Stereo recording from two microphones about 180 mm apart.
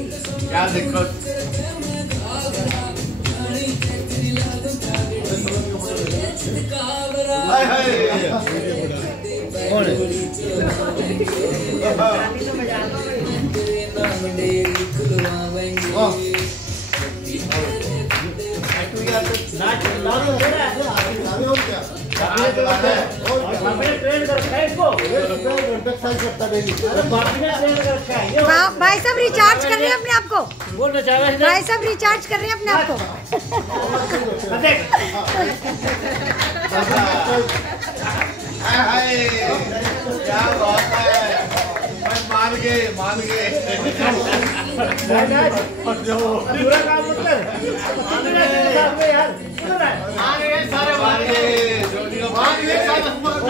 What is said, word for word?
क्या दिक्कत कौन है? भाई साहब रिचार्ज कर रहे हैं अपने आप को। भाई साहब रिचार्ज कर रहे हैं अपने आप को। क्या बात है, मान गए मान गए पूरा काम मतलब यार सारे मान गए मान गए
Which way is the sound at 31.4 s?
Centre (ahead or behind).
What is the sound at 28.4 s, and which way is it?
A child's voice, centre (ahead or behind).